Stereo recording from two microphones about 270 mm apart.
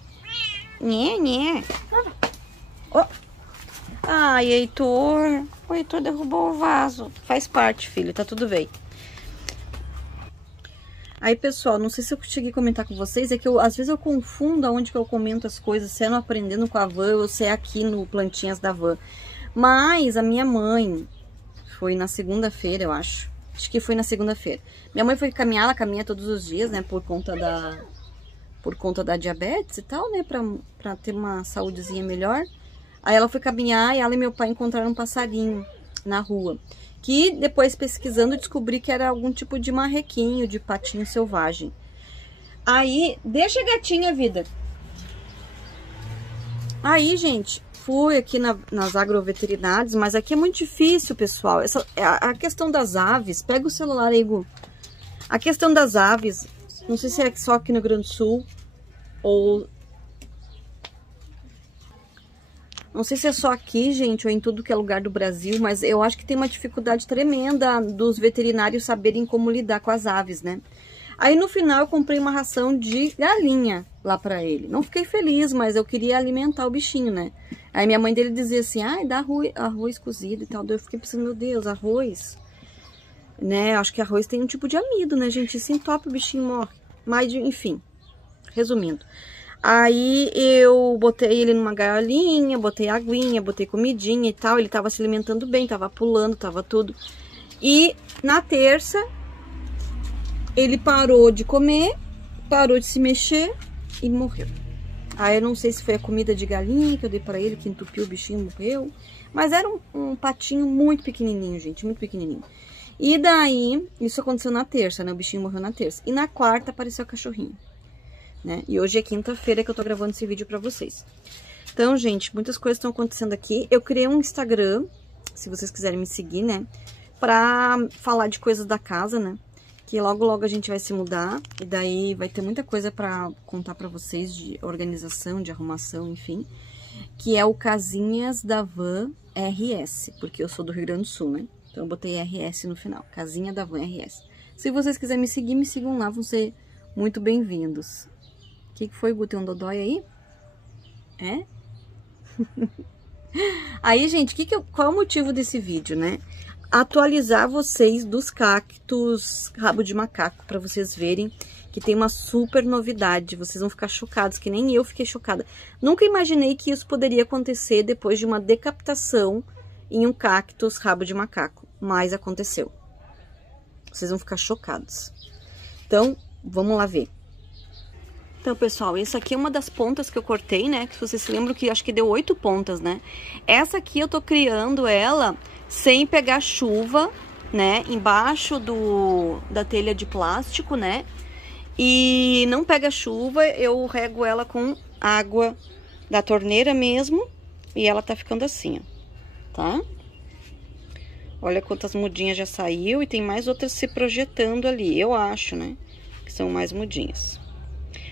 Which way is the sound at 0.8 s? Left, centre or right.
Centre.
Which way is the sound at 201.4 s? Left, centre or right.
Centre.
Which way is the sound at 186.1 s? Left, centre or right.
Centre.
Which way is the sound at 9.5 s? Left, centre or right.
Centre.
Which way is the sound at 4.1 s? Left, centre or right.
Centre.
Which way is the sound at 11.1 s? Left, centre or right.
Centre.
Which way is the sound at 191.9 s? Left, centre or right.
Centre.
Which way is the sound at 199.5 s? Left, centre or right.
Centre.